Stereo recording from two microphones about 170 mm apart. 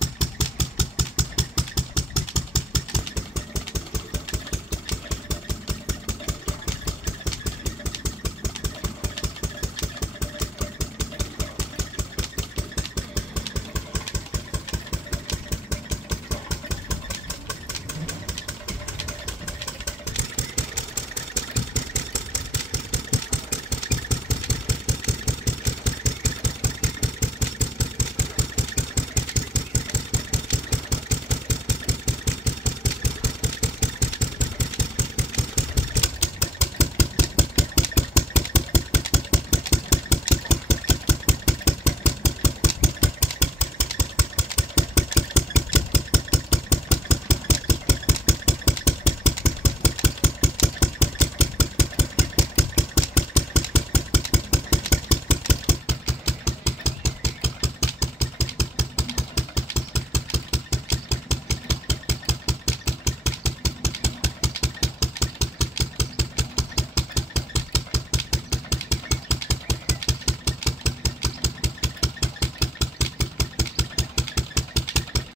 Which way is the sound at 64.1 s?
40° left (ahead or behind).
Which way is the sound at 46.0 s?
40° left (ahead or behind).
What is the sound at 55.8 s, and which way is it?
Engine, 40° left (ahead or behind).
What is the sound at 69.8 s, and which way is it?
Engine, 20° left (ahead or behind).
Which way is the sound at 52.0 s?
35° left (ahead or behind).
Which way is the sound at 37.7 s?
40° left (ahead or behind).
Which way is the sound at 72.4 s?
15° left (ahead or behind).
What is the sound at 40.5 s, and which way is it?
Engine, 40° left (ahead or behind).